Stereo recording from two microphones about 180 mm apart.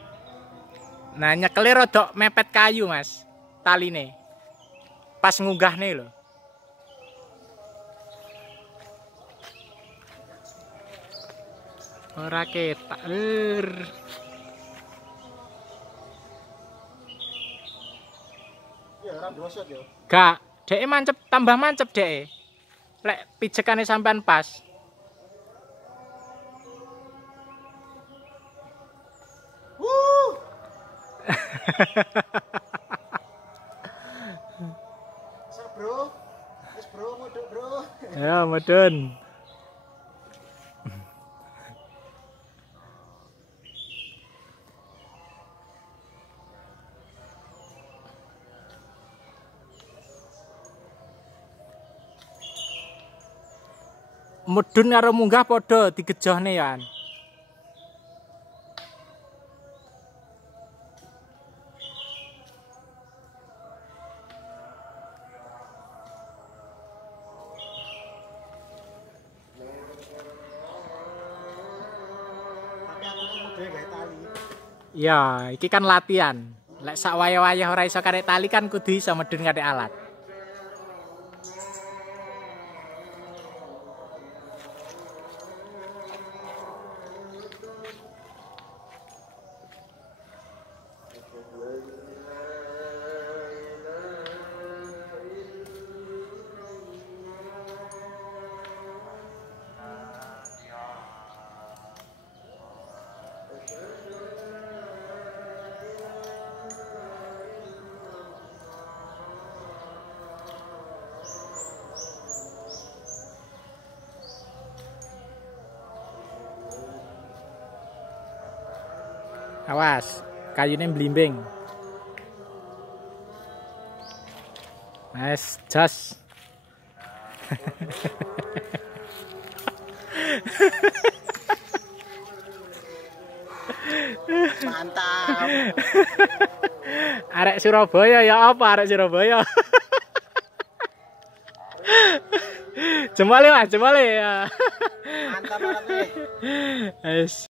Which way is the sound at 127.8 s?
Centre (ahead or behind).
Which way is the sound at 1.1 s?
10° left (ahead or behind).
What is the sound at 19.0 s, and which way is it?
Speech, centre (ahead or behind).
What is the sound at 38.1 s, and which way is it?
Speech, 20° left (ahead or behind).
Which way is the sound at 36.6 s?
20° left (ahead or behind).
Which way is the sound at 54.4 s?
15° left (ahead or behind).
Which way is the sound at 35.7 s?
Centre (ahead or behind).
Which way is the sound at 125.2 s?
10° left (ahead or behind).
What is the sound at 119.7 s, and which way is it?
A man's voice, 15° left (ahead or behind).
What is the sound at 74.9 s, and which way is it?
A woman's voice, 10° left (ahead or behind).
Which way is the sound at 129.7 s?
10° left (ahead or behind).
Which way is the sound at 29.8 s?
5° left (ahead or behind).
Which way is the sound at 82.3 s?
60° right (ahead or behind).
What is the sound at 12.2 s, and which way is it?
Speech, centre (ahead or behind).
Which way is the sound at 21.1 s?
Centre (ahead or behind).